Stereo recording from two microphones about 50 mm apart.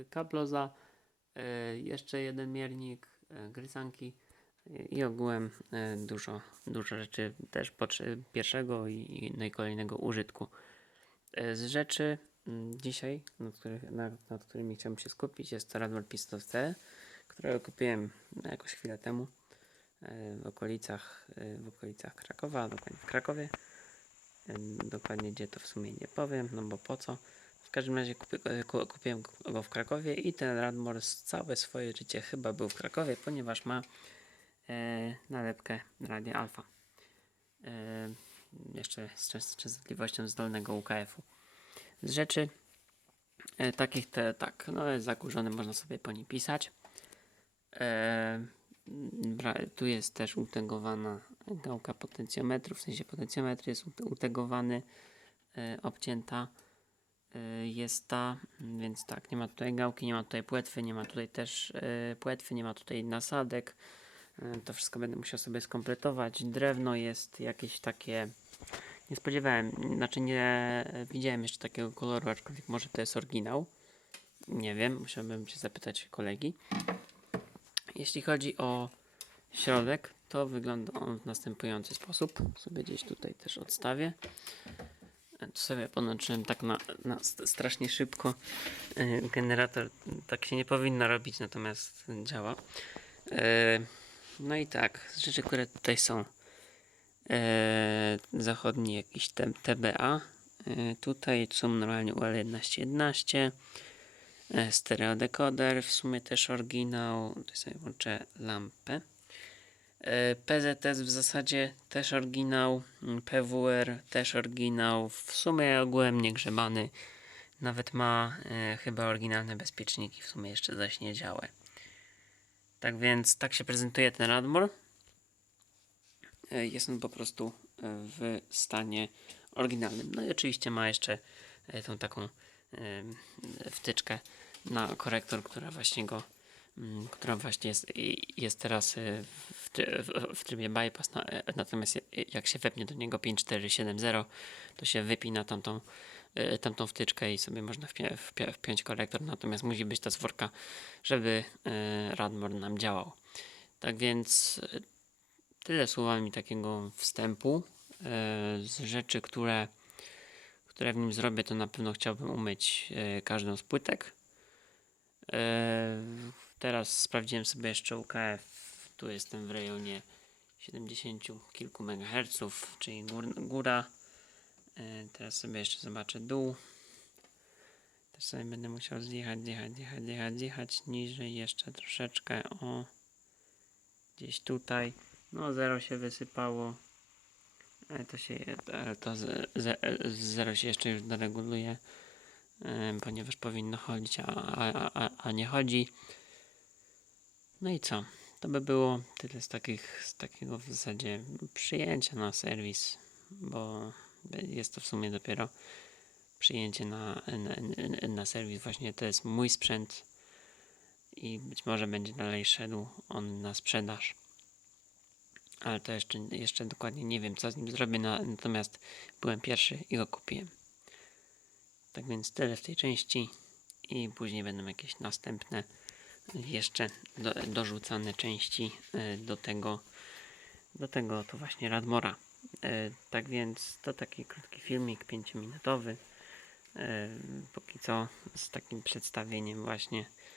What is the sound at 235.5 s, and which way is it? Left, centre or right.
Speech, right.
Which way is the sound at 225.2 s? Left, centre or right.
Centre.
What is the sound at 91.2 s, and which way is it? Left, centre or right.
Speech, centre.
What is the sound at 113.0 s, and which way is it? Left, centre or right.
Speech, centre.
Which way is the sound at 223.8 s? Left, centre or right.
Centre.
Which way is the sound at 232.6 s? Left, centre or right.
Right.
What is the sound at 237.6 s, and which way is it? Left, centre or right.
Speech, right.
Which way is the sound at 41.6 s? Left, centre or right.
Centre.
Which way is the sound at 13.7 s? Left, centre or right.
Right.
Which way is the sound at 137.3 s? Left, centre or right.
Left.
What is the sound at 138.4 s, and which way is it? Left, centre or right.
Speech, centre.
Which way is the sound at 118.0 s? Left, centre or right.
Left.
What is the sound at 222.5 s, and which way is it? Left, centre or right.
Speech, left.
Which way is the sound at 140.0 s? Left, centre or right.
Centre.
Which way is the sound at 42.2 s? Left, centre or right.
Centre.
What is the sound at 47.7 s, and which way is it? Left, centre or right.
Speech, centre.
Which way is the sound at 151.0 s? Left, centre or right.
Right.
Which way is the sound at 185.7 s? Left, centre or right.
Right.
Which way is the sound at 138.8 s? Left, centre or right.
Left.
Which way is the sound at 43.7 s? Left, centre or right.
Right.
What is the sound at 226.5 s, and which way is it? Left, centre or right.
Speech, centre.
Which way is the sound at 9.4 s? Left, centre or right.
Centre.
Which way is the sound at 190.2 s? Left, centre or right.
Left.